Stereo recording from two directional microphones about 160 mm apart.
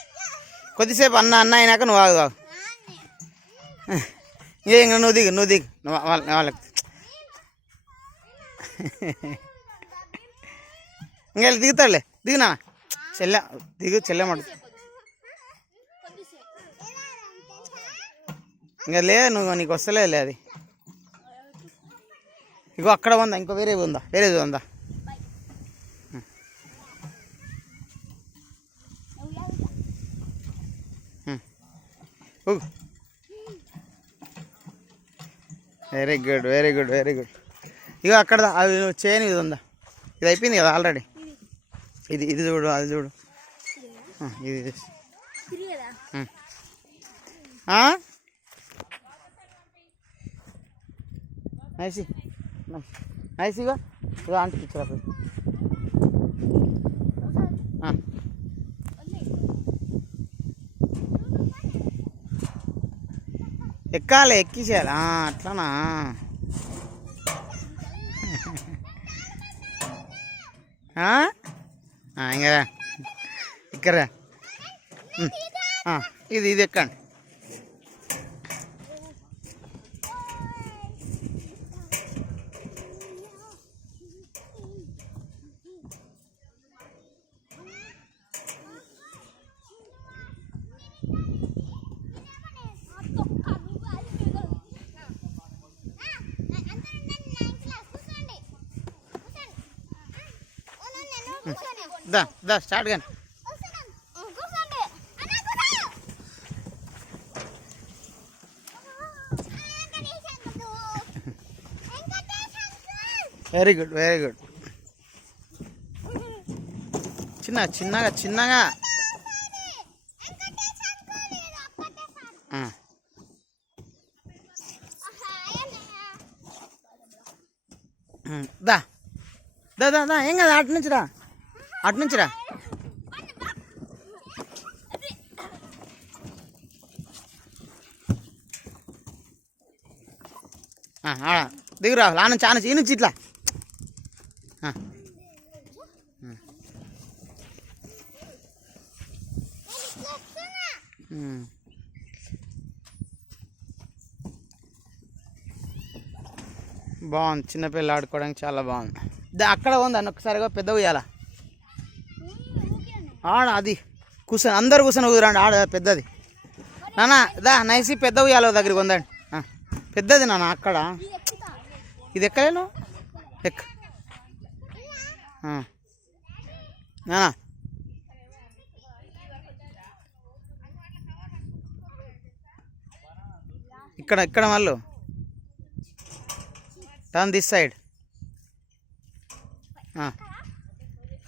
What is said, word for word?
కొద్దిసేపు అన్న అన్న అయినాక నువ్వు ఆగు ఏం నువ్వు దిగు నువ్వు దిగు నువ్వు వాళ్ళ వాళ్ళకి ఇంకా దిగుతాడులే దిగునా చెల్లె దిగు చెల్లెమాట ఇంకా లే నువ్వు నీకు వస్తలేదులే అది ఇగో అక్కడ ఉందా ఇంకో వేరే ఉందా వేరేది ఉందా very good very good very good ఇగో అక్కడ అది నువ్వు చేయని ఇది ఉందా ఇది అయిపోయింది కదా ఆల్రెడీ ఇది ఇది చూడు అది చూడు ఇది నైసి నైసిగా ఇక ఆంటీ పిచ్చరా ఎక్కాలి ఎక్కిసేయాలి అట్లానా ఇంకా ఇక్కడ ఇది ఇది ఎక్కండి దా దా స్టార్ట్ కానీ వెరీ గుడ్ వెరీ గుడ్ చిన్న చిన్నగా చిన్నగా దా దా దా దా ఏం కదా అటు నుంచి రా అటు నుంచి రా దిగురా ఆ నుంచి ఆ నుంచి ఈ నుంచి ఇట్లా బాగుంది చిన్నపిల్లలు ఆడుకోవడానికి చాలా బాగుంది అక్కడ ఉంది అన్న ఒకసారిగా పెద్ద ఉయ్యాలా ఆడ అది కూర్చొని అందరు కూర్చొని కుదరండి ఆడ పెద్దది నాన్న దా నైసి పెద్ద ఉయ్యాల దగ్గరికి ఉందండి పెద్దది నాన్న అక్కడ ఇది ఎక్కలేను ఎక్క నాన్న ఇక్కడ ఇక్కడ మళ్ళీ టర్న్ దిస్ సైడ్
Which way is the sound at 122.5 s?
5° right (ahead or behind).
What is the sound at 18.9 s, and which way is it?
Speech, 15° right (ahead or behind).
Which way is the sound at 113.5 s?
35° right (ahead or behind).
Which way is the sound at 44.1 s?
20° right (ahead or behind).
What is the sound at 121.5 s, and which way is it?
Music, 5° right (ahead or behind).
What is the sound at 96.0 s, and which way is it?
Children playing, 5° left (ahead or behind).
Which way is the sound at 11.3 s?
15° right (ahead or behind).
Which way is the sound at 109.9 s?
10° left (ahead or behind).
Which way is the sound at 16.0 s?
Centre (ahead or behind).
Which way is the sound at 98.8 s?
5° right (ahead or behind).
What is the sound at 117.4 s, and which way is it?
Speech, 10° right (ahead or behind).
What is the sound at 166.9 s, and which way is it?
Speech, centre (ahead or behind).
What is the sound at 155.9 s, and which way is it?
Cat, 5° right (ahead or behind).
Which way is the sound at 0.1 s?
25° left (ahead or behind).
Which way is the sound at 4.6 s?
10° right (ahead or behind).